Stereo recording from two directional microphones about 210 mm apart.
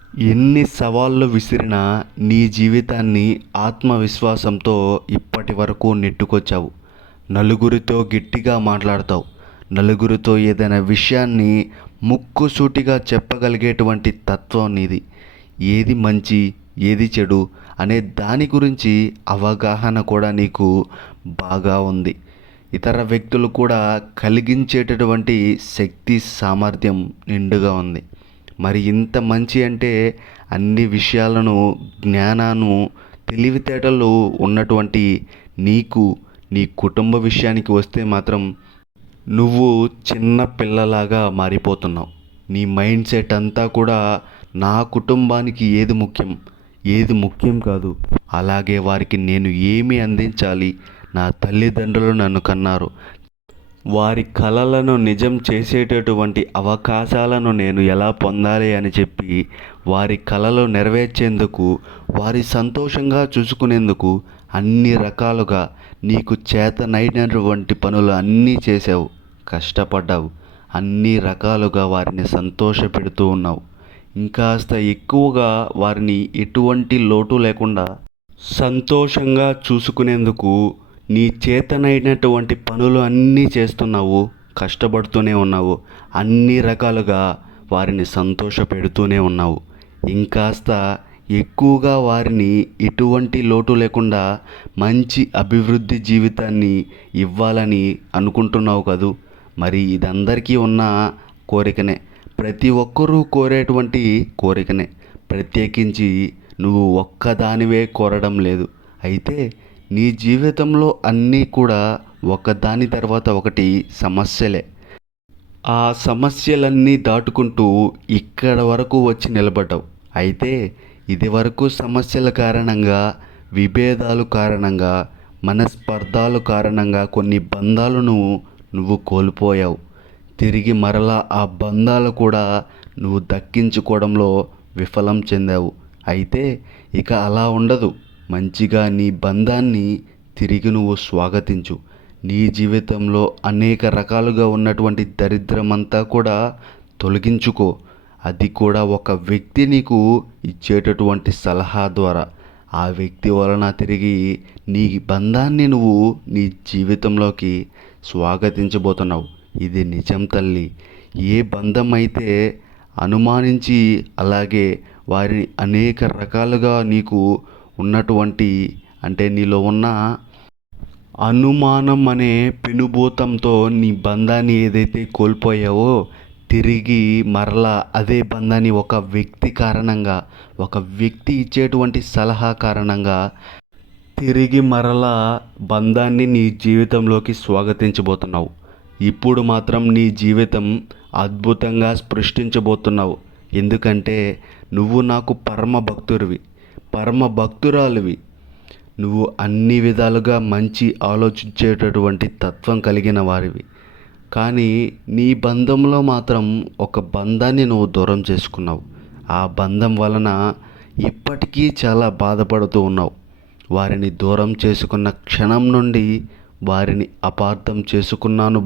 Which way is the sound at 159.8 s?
50° right (ahead or behind).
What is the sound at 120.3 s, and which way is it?
Speech, 45° right (ahead or behind).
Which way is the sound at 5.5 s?
35° right (ahead or behind).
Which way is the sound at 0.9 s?
35° right (ahead or behind).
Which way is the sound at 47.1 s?
30° right (ahead or behind).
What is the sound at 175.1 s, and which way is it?
Speech, 35° right (ahead or behind).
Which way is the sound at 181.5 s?
40° right (ahead or behind).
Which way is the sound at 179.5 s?
25° right (ahead or behind).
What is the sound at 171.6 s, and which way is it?
Speech, 35° right (ahead or behind).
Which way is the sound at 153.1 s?
25° right (ahead or behind).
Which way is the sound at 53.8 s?
30° right (ahead or behind).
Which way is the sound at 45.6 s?
45° right (ahead or behind).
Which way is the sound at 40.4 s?
35° right (ahead or behind).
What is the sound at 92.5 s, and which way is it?
Speech, 50° right (ahead or behind).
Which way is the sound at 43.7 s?
30° right (ahead or behind).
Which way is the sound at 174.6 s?
50° right (ahead or behind).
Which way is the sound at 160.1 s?
30° right (ahead or behind).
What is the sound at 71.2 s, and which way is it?
Speech, 30° right (ahead or behind).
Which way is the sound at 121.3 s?
30° right (ahead or behind).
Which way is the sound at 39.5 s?
45° right (ahead or behind).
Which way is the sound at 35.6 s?
60° right (ahead or behind).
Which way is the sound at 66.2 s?
35° right (ahead or behind).